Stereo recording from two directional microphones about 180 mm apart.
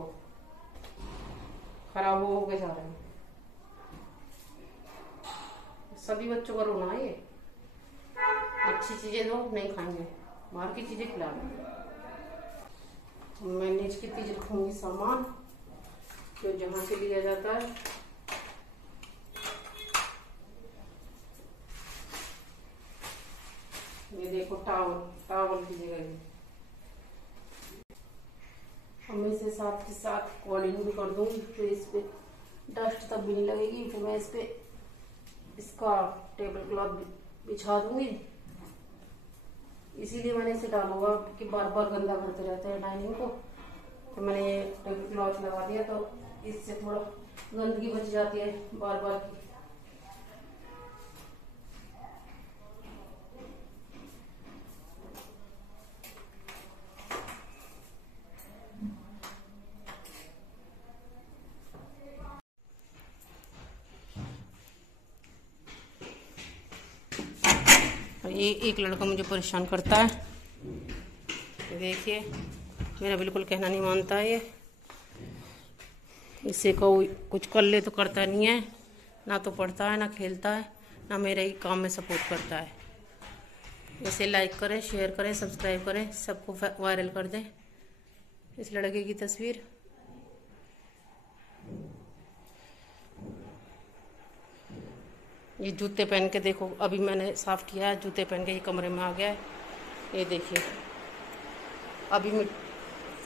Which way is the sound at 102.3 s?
Centre (ahead or behind).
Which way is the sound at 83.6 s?
Centre (ahead or behind).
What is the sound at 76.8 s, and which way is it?
Speech, 10° right (ahead or behind).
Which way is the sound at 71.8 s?
Centre (ahead or behind).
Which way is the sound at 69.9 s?
20° right (ahead or behind).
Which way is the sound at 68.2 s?
5° right (ahead or behind).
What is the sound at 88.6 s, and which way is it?
A woman's voice, centre (ahead or behind).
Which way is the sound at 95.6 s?
10° right (ahead or behind).